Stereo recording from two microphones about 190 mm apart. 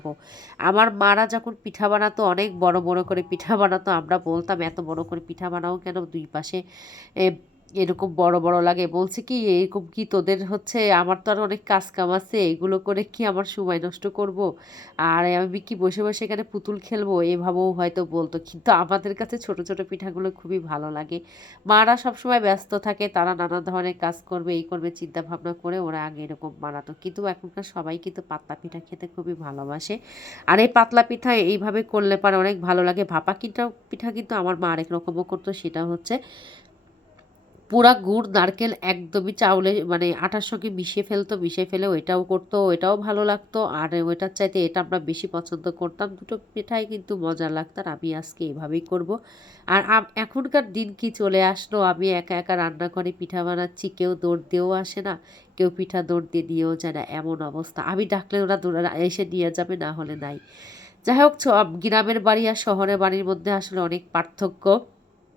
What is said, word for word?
আমার মারা যখন পিঠা বানাতো, অনেক বড় বড় করে পিঠা বানাতো, আমরা বলতাম এত বড় করে পিঠা বানাও কেন, দুই পাশে এরকম বড় বড় লাগে। বলছে কি এরকম কি তোদের হচ্ছে, আমার তো আর অনেক কাজ কাম আছে, এগুলো করে কি আমার সময় নষ্ট করব, আর আমি কি বসে বসে এখানে পুতুল খেলবো, এভাবেও হয়তো বলতো। কিন্তু আমাদের কাছে ছোট ছোট পিঠাগুলো খুবই ভালো লাগে। মারা সবসময় ব্যস্ত থাকে, তারা নানা ধরনের কাজ করবে, এই করবে চিন্তা ভাবনা করে ওরা আগে এরকম বানাতো। কিন্তু এখনকার সবাই কিন্তু পাতলা পিঠা খেতে খুবই ভালোবাসে, আর এই পাতলা পিঠা এইভাবে করলে পারে অনেক ভালো লাগে। ভাপা পিঠা পিঠা কিন্তু আমার মা আরেক রকমও করতো, সেটা হচ্ছে পুরা গুড় নারকেল একদমই চাউলে মানে আটার সঙ্গে মিশিয়ে ফেলতো, মিশিয়ে ফেলে ওইটাও করতো, ওইটাও ভালো লাগতো। আর ওইটার চাইতে এটা আমরা বেশি পছন্দ করতাম। দুটো পিঠাই কিন্তু মজা লাগতো। আর আমি আজকে এইভাবেই করব। আর এখনকার দিন কি চলে আসলো, আমি একা একা রান্না করে পিঠা বানাচ্ছি, কেউ দৌড় দিয়েও আসে না, কেউ পিঠা দৌড় দিয়ে নিয়েও যায় না, এমন অবস্থা। আমি ডাকলে ওরা দৌড়ে এসে নিয়ে যাবে, না হলে নাই। যাই হোক, গ্রামের বাড়ি আর শহরের বাড়ির মধ্যে আসলে অনেক পার্থক্য।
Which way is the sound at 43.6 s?
20° right (ahead or behind).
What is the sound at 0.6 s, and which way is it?
A woman's voice, 15° right (ahead or behind).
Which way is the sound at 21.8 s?
20° right (ahead or behind).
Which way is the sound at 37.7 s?
25° right (ahead or behind).